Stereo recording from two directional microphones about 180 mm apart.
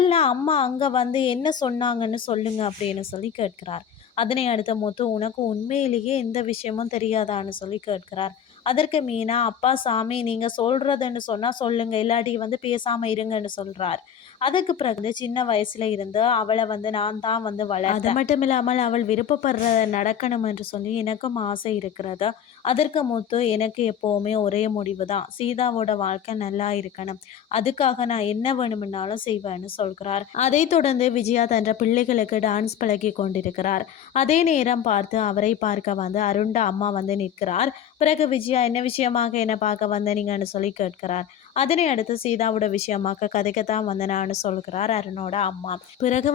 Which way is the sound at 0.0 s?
30° left (ahead or behind).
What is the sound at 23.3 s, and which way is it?
A woman's voice, 30° left (ahead or behind).